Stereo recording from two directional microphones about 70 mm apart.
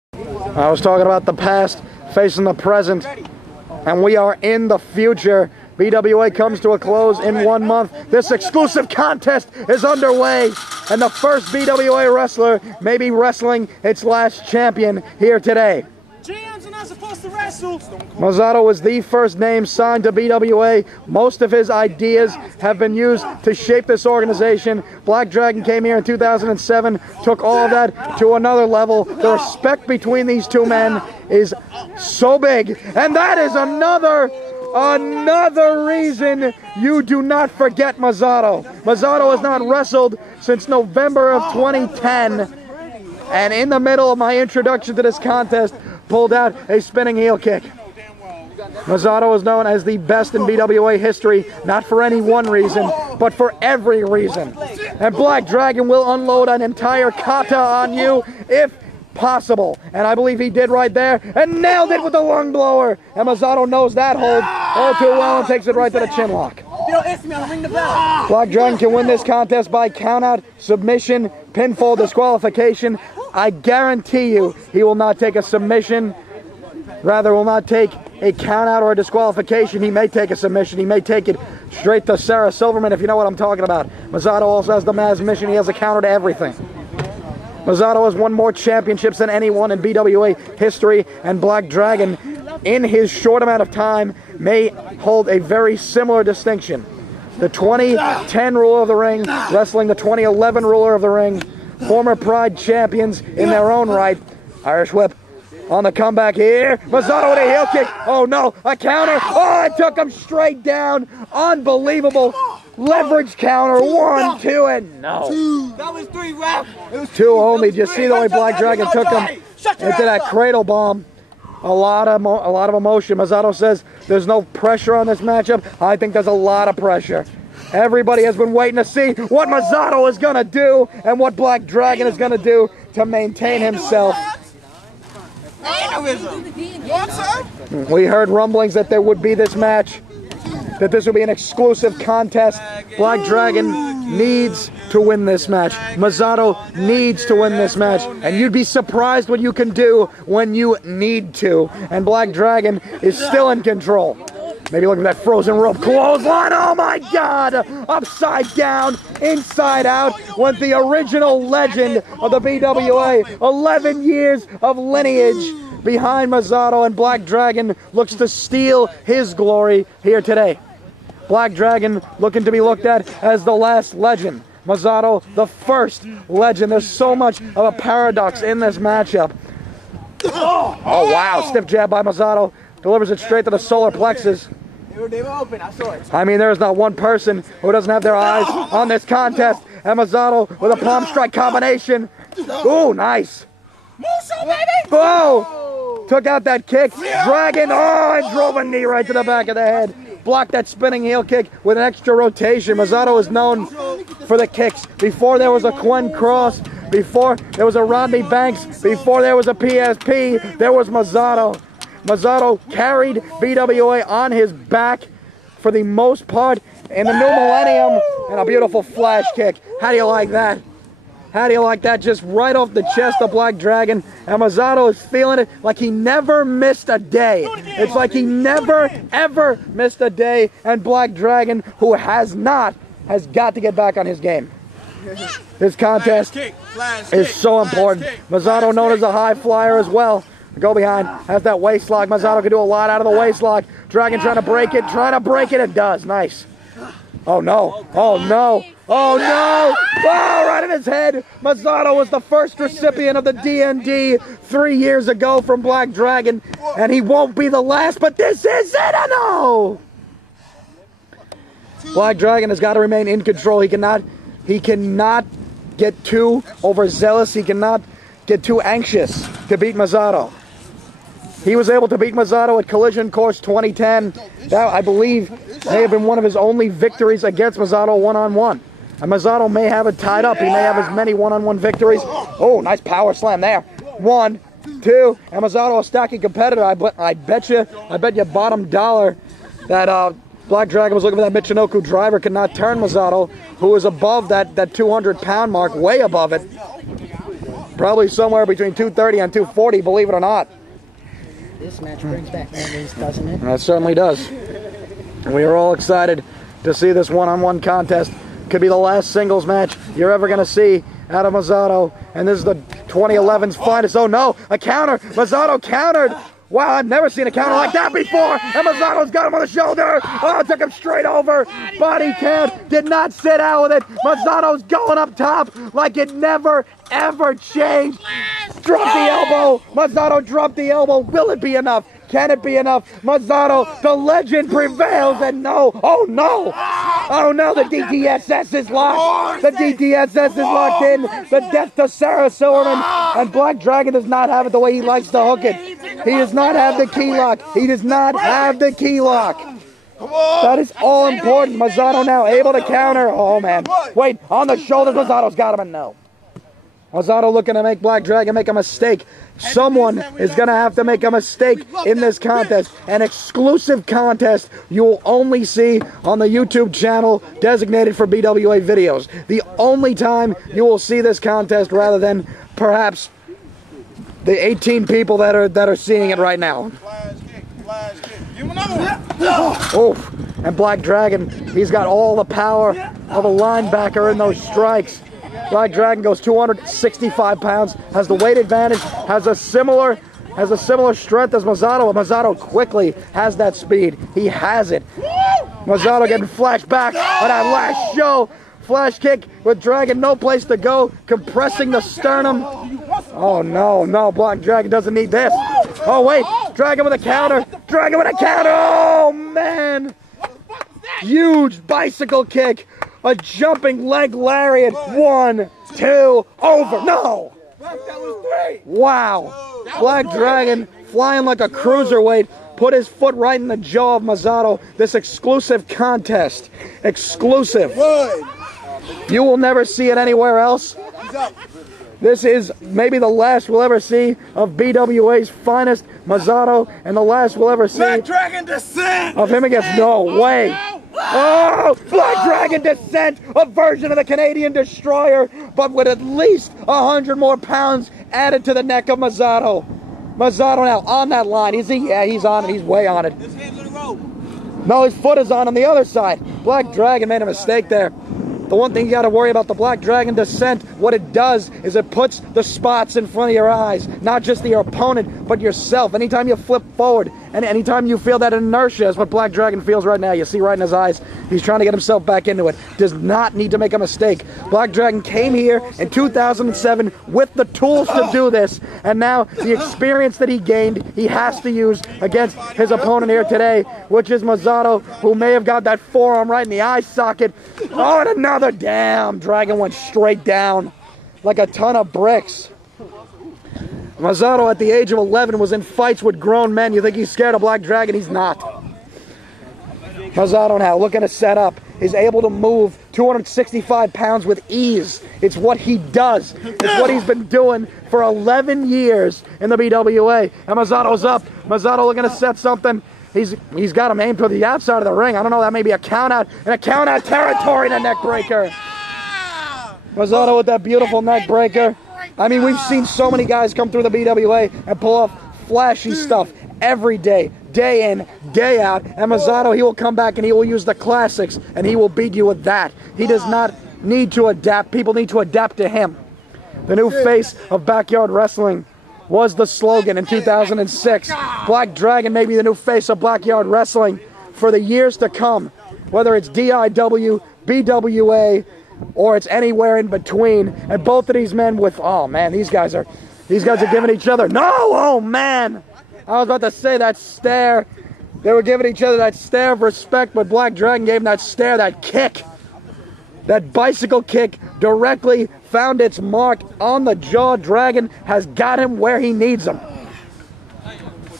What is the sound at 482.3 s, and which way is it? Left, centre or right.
Speech, centre.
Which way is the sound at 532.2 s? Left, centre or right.
Right.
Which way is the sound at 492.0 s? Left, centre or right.
Right.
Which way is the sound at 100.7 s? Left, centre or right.
Right.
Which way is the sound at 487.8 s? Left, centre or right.
Centre.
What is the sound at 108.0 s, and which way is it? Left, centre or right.
A man's voice, right.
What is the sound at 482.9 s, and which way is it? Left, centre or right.
Speech, centre.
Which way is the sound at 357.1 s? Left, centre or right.
Right.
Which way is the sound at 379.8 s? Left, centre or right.
Right.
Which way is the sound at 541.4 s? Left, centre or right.
Right.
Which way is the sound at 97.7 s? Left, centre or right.
Centre.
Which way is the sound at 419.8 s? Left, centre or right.
Right.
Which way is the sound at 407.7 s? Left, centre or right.
Right.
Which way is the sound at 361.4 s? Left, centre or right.
Centre.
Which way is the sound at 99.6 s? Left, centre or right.
Right.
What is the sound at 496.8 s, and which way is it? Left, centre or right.
Speech, centre.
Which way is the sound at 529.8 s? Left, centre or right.
Right.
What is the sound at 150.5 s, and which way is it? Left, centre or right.
Speech, right.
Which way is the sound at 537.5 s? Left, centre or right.
Right.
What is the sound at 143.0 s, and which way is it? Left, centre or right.
Speech, right.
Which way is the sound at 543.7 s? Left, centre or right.
Right.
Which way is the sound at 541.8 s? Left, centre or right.
Right.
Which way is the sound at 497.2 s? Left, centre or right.
Centre.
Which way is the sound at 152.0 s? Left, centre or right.
Centre.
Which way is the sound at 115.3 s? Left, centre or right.
Centre.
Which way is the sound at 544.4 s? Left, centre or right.
Right.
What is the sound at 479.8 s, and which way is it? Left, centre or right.
Speech, right.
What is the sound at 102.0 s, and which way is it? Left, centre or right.
Speech, right.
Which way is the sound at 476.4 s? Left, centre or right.
Right.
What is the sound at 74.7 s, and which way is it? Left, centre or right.
Speech, right.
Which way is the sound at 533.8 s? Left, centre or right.
Right.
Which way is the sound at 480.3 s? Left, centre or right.
Centre.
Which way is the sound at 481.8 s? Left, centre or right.
Centre.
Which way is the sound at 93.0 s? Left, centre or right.
Right.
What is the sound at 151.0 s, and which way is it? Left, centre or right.
Speech, right.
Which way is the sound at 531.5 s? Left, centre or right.
Right.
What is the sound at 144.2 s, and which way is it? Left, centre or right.
Speech, right.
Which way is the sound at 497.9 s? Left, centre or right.
Centre.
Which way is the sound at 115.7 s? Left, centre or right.
Centre.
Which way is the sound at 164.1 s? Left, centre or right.
Centre.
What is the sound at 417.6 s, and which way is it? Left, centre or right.
Speech, right.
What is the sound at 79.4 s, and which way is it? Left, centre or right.
Speech, centre.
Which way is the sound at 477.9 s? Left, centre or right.
Centre.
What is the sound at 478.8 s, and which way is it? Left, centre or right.
Speech, centre.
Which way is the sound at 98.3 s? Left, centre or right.
Centre.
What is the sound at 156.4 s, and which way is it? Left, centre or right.
Speech, centre.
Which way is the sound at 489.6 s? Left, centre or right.
Right.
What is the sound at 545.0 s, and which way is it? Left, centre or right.
Speech, right.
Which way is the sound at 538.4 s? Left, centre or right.
Right.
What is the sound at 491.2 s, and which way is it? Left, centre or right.
Speech, right.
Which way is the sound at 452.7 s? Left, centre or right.
Centre.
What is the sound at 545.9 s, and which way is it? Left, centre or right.
A man's voice, right.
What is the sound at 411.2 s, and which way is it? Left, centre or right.
Speech, right.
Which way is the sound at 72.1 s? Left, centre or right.
Centre.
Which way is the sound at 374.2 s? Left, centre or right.
Right.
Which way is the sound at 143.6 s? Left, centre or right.
Centre.